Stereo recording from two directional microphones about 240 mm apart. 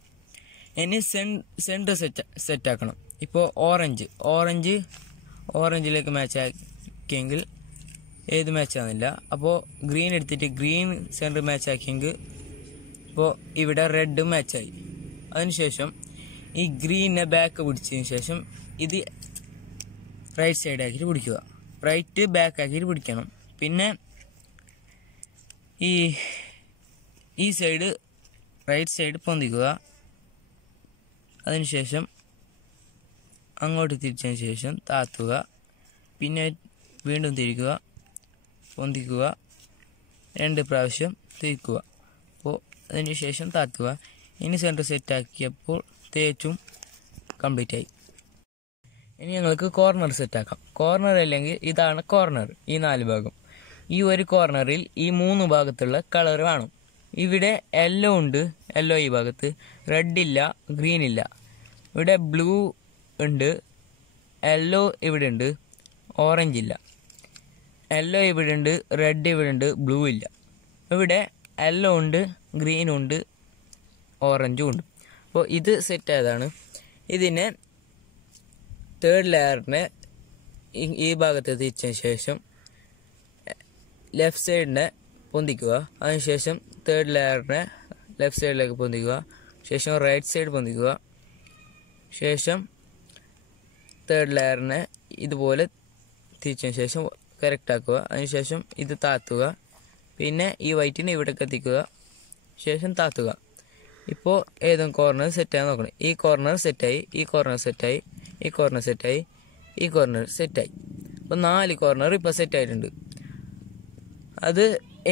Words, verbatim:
ഇനി centre set സെറ്റാക്കണം. ഇപ്പോൾ orange orange ഓറഞ്ചിലേക്ക് match ആക്കിയെങ്കിൽ ഏത് മാച്ച് ആകുന്നില്ല. അപ്പോൾ ഗ്രീൻ എടുത്തിട്ട് ഗ്രീൻ സെൻറ്റർ മാച്ച് ആക്കിയെങ്കിൽ ഇപ്പോൾ ഇവിടെ റെഡ് മാച്ചായി. അതിനുശേഷം ഈ ഗ്രീനെ ബാക്ക് പിടിച്ചതിന് ശേഷം ഇത് റൈറ്റ് സൈഡ് ആക്കിയിട്ട് പിടിക്കുക. റൈറ്റ് ബാക്ക് ആക്കിയിട്ട് പിടിക്കണം. പിന്നെ ഈ ഈ സൈഡ് റൈറ്റ് സൈഡ് പൊന്തിക്കുക. അതിനുശേഷം അങ്ങോട്ട് തിരിച്ചതിന് ശേഷം താത്തുക. പിന്നെ വീണ്ടും തിരിക്കുക, പൊന്തിക്കുക, രണ്ട് പ്രാവശ്യം തിരിക്കുക. അപ്പോൾ അതിന് ശേഷം താത്തുക. ഇനി സെൻറ്റർ സെറ്റ് ആക്കിയപ്പോൾ തേച്ചും കംപ്ലീറ്റ് ആയി. ഇനി ഞങ്ങൾക്ക് കോർണർ സെറ്റാക്കാം. കോർണർ അല്ലെങ്കിൽ ഇതാണ് കോർണർ, ഈ നാല് ഭാഗം. ഈ ഒരു കോർണറിൽ ഈ മൂന്ന് ഭാഗത്തുള്ള കളർ വേണം. ഇവിടെ യെല്ലോ ഉണ്ട്, യെല്ലോ ഈ ഭാഗത്ത്, റെഡ് ഇല്ല, ഗ്രീൻ ഇല്ല. ഇവിടെ ബ്ലൂ ഉണ്ട്, യെല്ലോ ഇവിടെ ഉണ്ട്, ഓറഞ്ച് ഇല്ല. യെല്ലോ ഇവിടെ ഉണ്ട്, റെഡ് ഇവിടെ ഉണ്ട്, ബ്ലൂ ഇല്ല. ഇവിടെ യെല്ലോ ഉണ്ട്, ഗ്രീനും ഉണ്ട്, ഓറഞ്ചും ഉണ്ട്. അപ്പോൾ ഇത് സെറ്റ് ആയതാണ്. ഇതിനെ തേർഡ് ലെയറിനെ ഈ ഭാഗത്ത് തിരിച്ചതിന് ശേഷം ലെഫ്റ്റ് സൈഡിനെ പൊന്തിക്കുക. അതിനുശേഷം തേർഡ് ലെയറിനെ ലെഫ്റ്റ് സൈഡിലേക്ക് പൊന്തിക്കുക. ശേഷം റൈറ്റ് സൈഡ് പൊന്തിക്കുക. ശേഷം തേർഡ് ലെയറിനെ ഇതുപോലെ തിരിച്ചതിന് ശേഷം കറക്റ്റ് ആക്കുക. അതിനുശേഷം ഇത് താത്തുക. പിന്നെ ഈ വൈറ്റിനെ ഇവിടെ എത്തിക്കുക. ശേഷം താത്തുക. ഇപ്പോൾ ഏതും കോർണർ സെറ്റായി നോക്കണം. ഈ കോർണർ സെറ്റായി, ഈ കോർണർ സെറ്റായി, ഈ കോർണർ സെറ്റായി, ഈ കോർണർ സെറ്റായി. അപ്പോൾ നാല് കോർണർ ഇപ്പോൾ സെറ്റായിട്ടുണ്ട്. അത്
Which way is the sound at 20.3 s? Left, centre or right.
Left.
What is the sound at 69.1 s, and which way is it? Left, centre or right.
Speech, left.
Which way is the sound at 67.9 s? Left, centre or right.
Left.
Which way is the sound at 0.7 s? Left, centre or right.
Left.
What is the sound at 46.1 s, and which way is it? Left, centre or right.
Speech, left.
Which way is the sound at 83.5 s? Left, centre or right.
Left.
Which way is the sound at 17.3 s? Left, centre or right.
Left.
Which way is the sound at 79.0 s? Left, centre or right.
Left.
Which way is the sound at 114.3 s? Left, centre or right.
Left.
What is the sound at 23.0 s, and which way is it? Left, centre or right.
Speech, left.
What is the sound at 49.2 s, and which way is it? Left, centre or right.
Speech, left.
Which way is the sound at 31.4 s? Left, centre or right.
Left.